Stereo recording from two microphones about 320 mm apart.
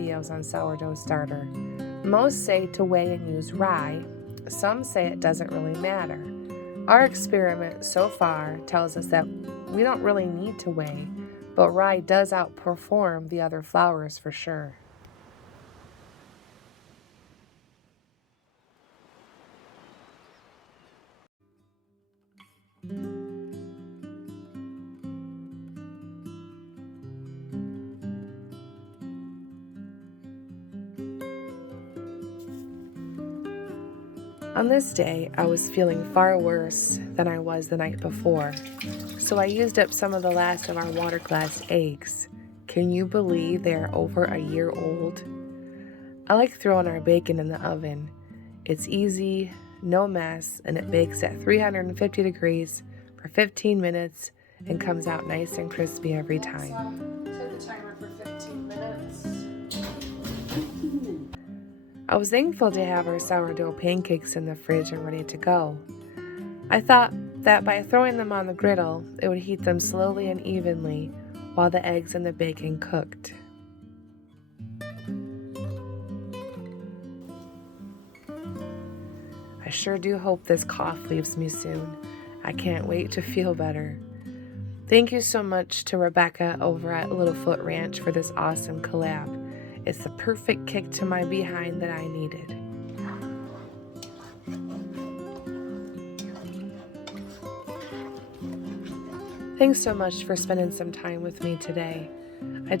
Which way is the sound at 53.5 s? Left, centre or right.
Centre.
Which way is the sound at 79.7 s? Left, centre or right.
Centre.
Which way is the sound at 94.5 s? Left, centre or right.
Centre.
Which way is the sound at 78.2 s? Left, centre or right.
Centre.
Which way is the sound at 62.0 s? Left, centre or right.
Centre.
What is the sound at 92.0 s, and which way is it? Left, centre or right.
Music, centre.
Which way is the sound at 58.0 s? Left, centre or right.
Centre.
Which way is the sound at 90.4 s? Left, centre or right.
Centre.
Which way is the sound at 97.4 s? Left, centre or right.
Centre.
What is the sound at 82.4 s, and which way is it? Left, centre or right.
Speech, centre.